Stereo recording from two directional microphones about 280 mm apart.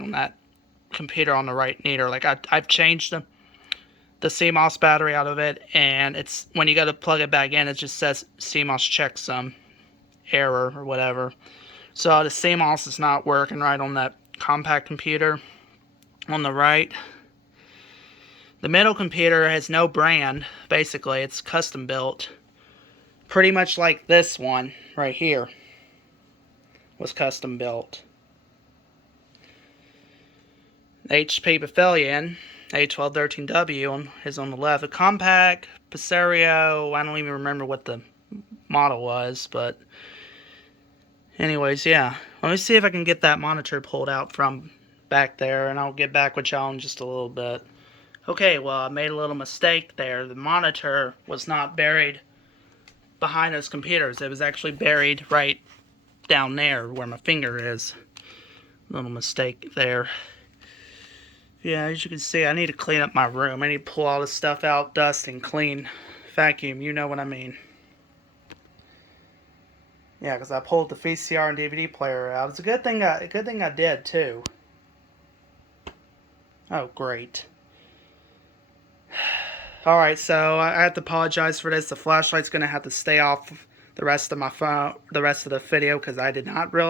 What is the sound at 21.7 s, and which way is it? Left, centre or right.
Speech, centre.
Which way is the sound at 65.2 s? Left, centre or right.
Centre.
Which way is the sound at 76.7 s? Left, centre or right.
Centre.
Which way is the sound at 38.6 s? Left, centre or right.
Centre.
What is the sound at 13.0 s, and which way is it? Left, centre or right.
Speech, centre.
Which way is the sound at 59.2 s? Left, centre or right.
Centre.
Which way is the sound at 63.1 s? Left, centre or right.
Centre.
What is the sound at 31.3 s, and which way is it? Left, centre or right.
Speech, centre.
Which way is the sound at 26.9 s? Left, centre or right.
Centre.